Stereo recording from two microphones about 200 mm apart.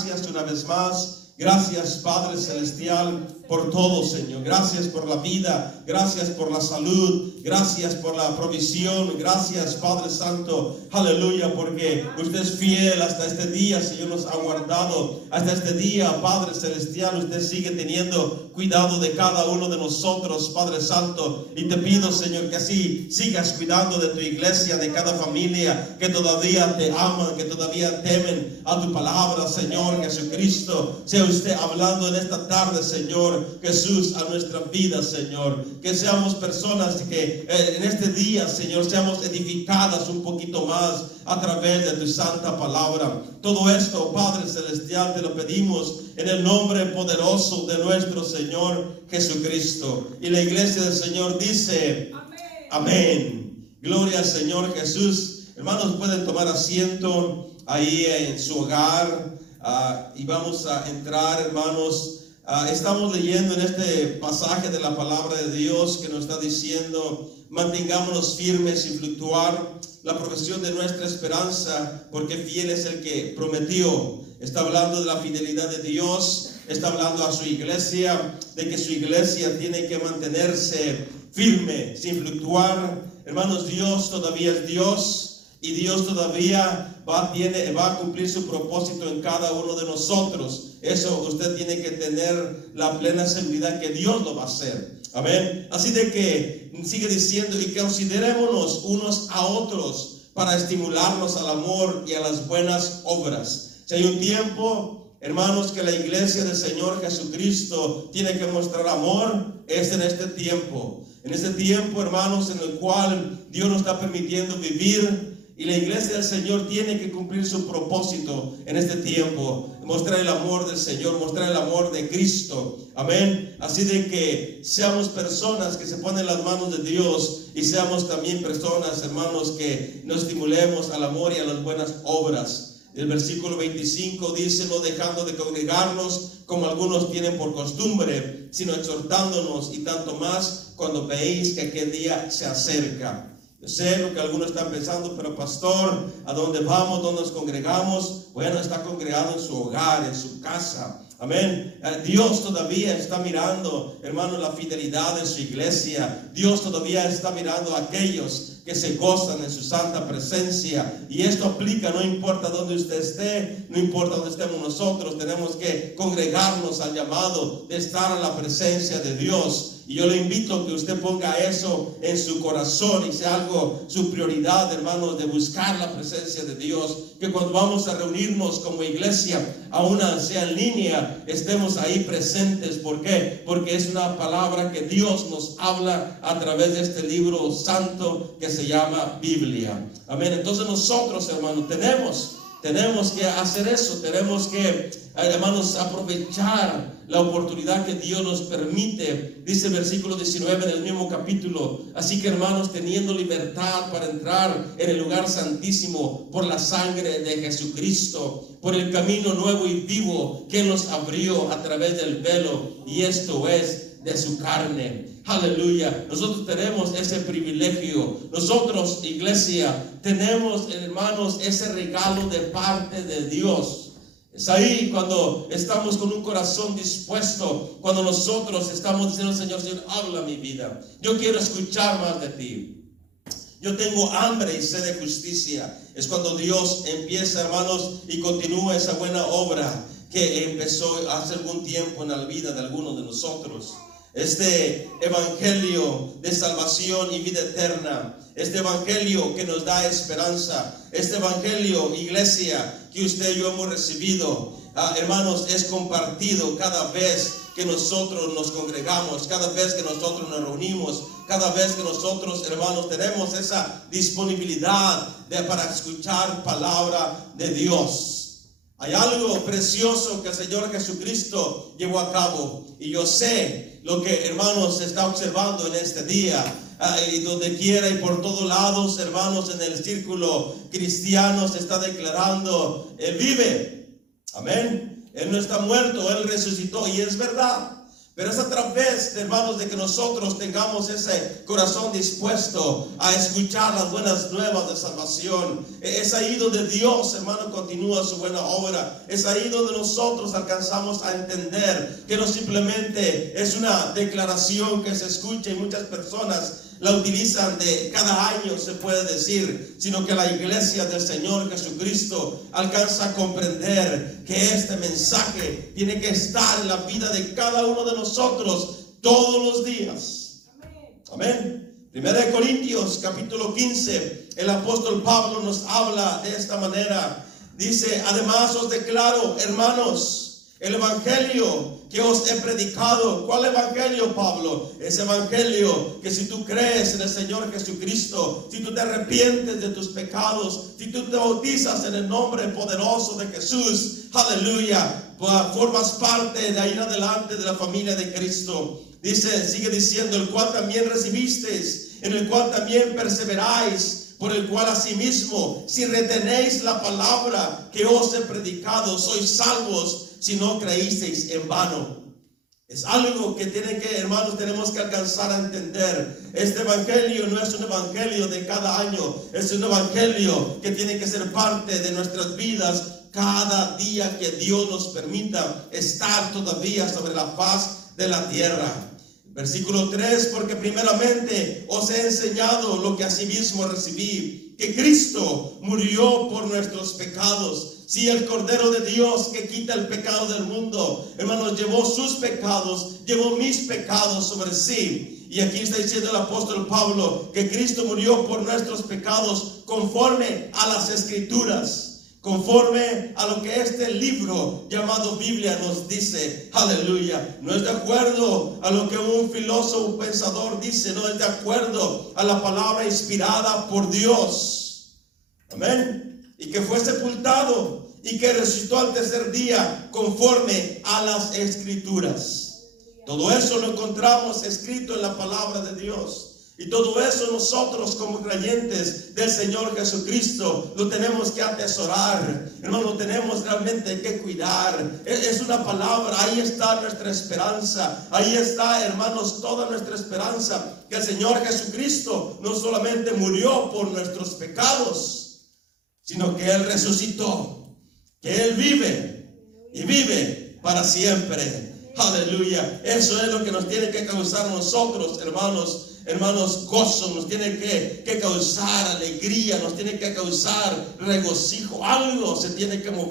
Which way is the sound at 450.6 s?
30° right (ahead or behind).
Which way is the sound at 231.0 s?
30° right (ahead or behind).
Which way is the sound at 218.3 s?
30° right (ahead or behind).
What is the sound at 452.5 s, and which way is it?
A man's voice, 30° right (ahead or behind).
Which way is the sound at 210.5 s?
30° right (ahead or behind).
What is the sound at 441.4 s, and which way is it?
A man's voice, 30° right (ahead or behind).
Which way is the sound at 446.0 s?
30° right (ahead or behind).